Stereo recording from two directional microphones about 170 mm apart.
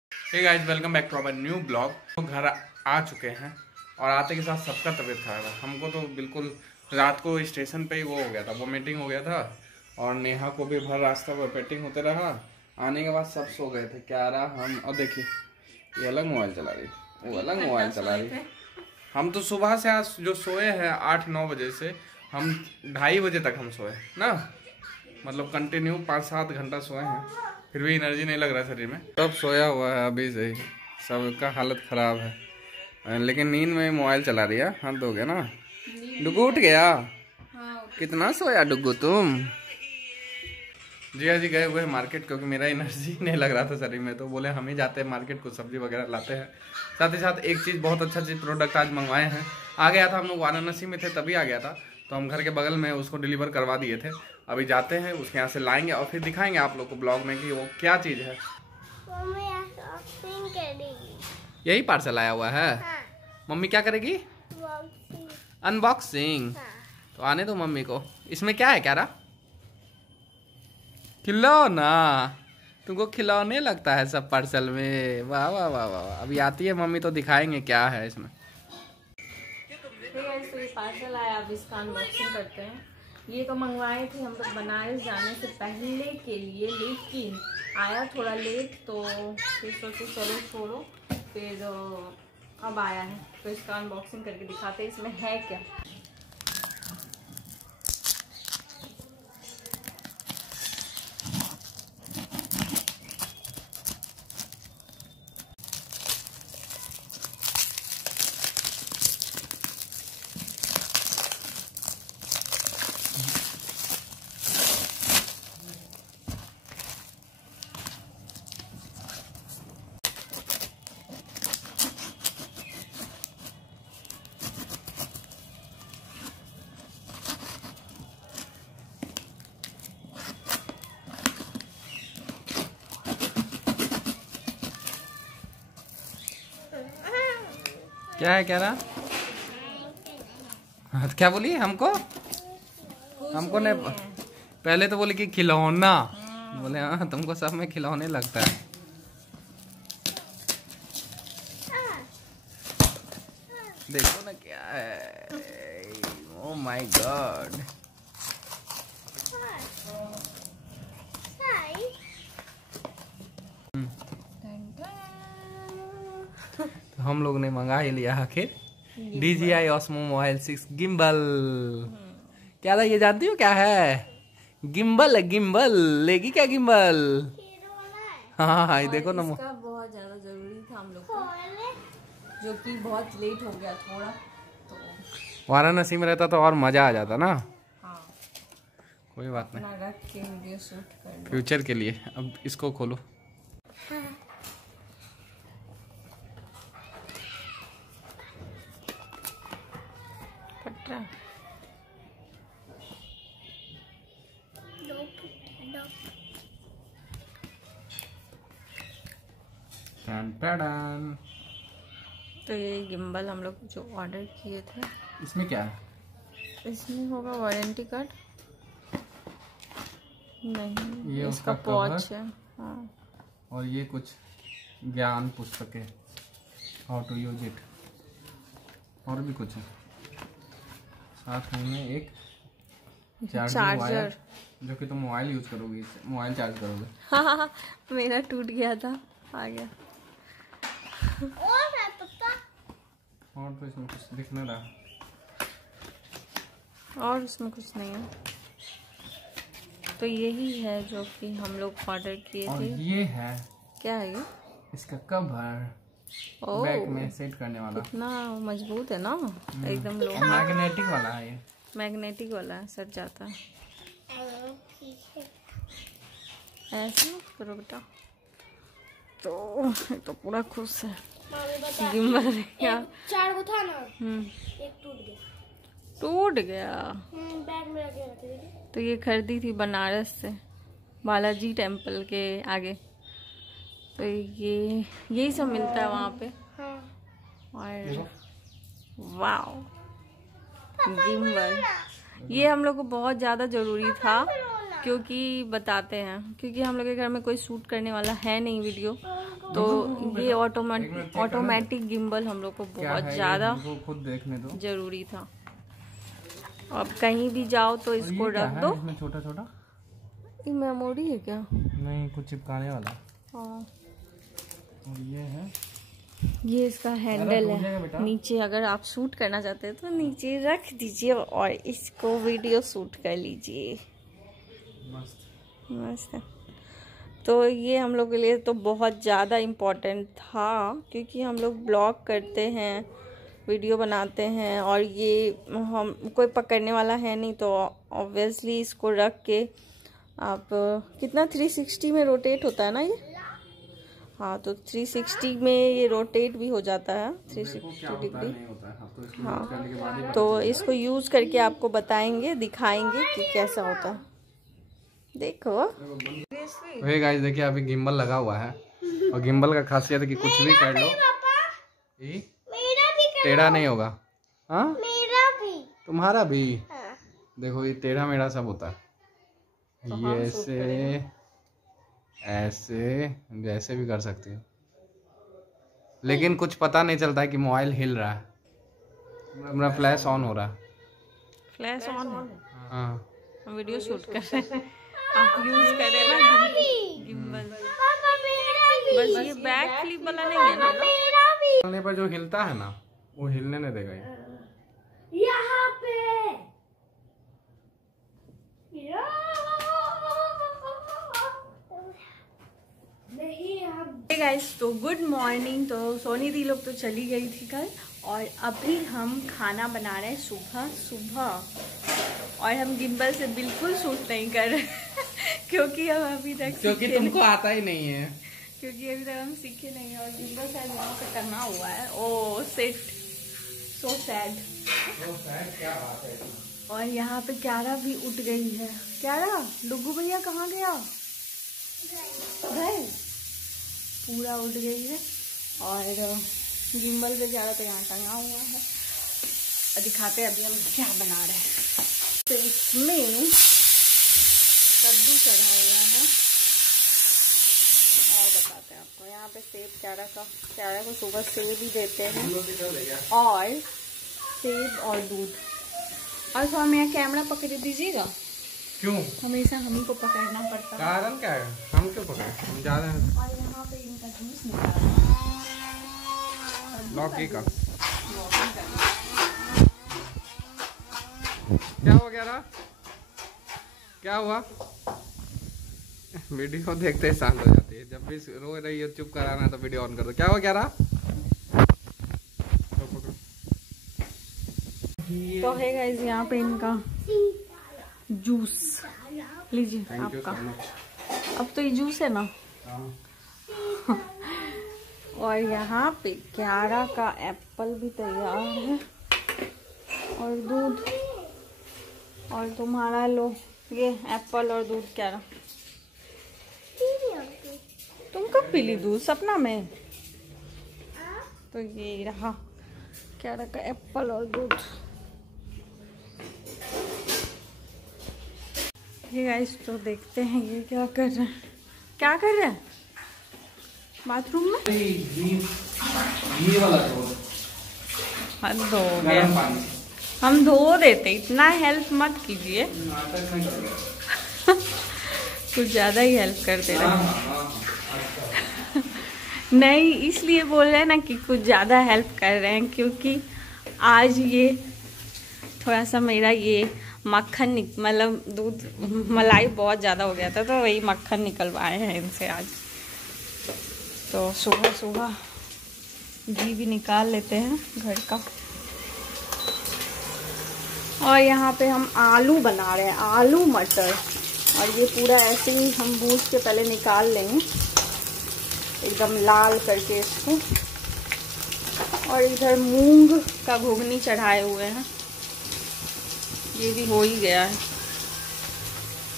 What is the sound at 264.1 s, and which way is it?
A child's voice, 90° right.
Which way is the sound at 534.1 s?
5° right (ahead or behind).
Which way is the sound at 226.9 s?
20° right (ahead or behind).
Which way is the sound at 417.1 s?
55° left (ahead or behind).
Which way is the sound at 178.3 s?
10° left (ahead or behind).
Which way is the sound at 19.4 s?
Centre (ahead or behind).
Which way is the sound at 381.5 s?
5° right (ahead or behind).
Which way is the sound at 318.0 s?
45° right (ahead or behind).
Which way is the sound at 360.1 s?
50° left (ahead or behind).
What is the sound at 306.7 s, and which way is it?
A woman's voice, 10° right (ahead or behind).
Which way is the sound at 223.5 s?
25° right (ahead or behind).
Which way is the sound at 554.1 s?
5° left (ahead or behind).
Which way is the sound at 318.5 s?
25° right (ahead or behind).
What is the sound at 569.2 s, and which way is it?
Speech, 20° left (ahead or behind).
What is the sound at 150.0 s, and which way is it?
Crumpling, 5° right (ahead or behind).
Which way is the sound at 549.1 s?
5° left (ahead or behind).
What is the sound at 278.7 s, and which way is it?
A woman's voice, 10° right (ahead or behind).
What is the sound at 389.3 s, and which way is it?
A child's voice, centre (ahead or behind).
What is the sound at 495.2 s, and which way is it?
A woman's voice, 5° left (ahead or behind).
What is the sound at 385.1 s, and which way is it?
Speech, 45° right (ahead or behind).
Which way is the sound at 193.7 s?
80° right.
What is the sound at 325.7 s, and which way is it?
Speech, 10° right (ahead or behind).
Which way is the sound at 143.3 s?
10° right (ahead or behind).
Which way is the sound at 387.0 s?
5° right (ahead or behind).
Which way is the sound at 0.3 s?
5° right (ahead or behind).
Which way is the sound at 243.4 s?
25° right (ahead or behind).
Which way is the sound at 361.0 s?
45° left (ahead or behind).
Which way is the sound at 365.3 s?
15° right (ahead or behind).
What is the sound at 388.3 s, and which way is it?
Child singing, 20° left (ahead or behind).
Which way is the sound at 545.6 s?
Centre (ahead or behind).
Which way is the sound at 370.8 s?
5° right (ahead or behind).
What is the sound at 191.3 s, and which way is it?
Speech, centre (ahead or behind).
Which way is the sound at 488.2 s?
10° left (ahead or behind).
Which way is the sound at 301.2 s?
15° right (ahead or behind).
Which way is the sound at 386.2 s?
30° right (ahead or behind).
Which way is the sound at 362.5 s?
30° left (ahead or behind).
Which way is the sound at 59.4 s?
Centre (ahead or behind).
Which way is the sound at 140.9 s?
Centre (ahead or behind).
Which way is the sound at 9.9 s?
25° right (ahead or behind).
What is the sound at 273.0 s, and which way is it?
Child singing, 30° left (ahead or behind).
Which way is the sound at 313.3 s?
10° right (ahead or behind).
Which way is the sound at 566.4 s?
20° left (ahead or behind).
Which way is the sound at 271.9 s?
5° right (ahead or behind).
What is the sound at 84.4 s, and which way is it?
A child's voice, 20° left (ahead or behind).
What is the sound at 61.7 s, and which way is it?
Speech, centre (ahead or behind).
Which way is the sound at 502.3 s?
5° left (ahead or behind).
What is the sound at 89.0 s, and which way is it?
A child's voice, 10° left (ahead or behind).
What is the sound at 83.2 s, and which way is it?
A woman's voice, 20° right (ahead or behind).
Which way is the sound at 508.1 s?
10° right (ahead or behind).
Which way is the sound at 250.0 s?
10° right (ahead or behind).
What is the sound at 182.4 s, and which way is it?
Speech, 20° right (ahead or behind).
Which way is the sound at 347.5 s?
20° right (ahead or behind).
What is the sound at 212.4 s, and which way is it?
A woman's voice, 15° right (ahead or behind).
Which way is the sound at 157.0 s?
10° right (ahead or behind).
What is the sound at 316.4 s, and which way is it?
Speech, 50° right (ahead or behind).